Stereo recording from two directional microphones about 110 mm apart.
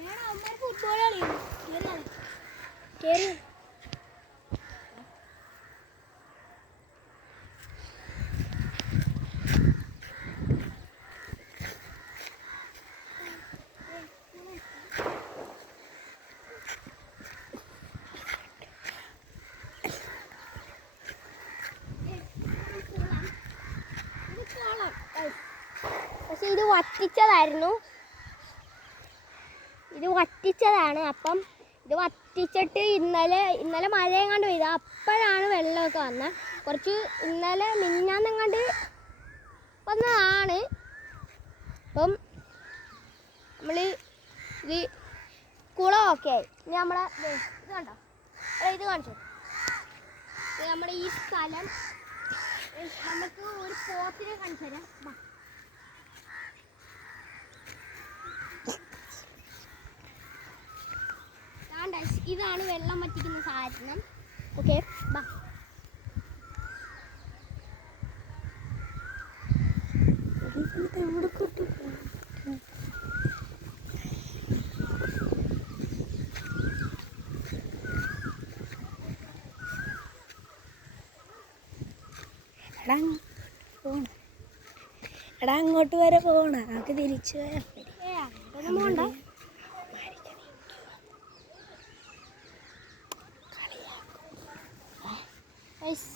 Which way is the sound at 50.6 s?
55° right (ahead or behind).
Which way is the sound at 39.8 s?
Centre (ahead or behind).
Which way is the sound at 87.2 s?
90° right.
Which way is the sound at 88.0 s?
65° right (ahead or behind).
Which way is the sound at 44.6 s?
Centre (ahead or behind).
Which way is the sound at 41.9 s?
5° right (ahead or behind).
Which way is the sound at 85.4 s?
70° right (ahead or behind).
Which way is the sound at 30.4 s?
10° left (ahead or behind).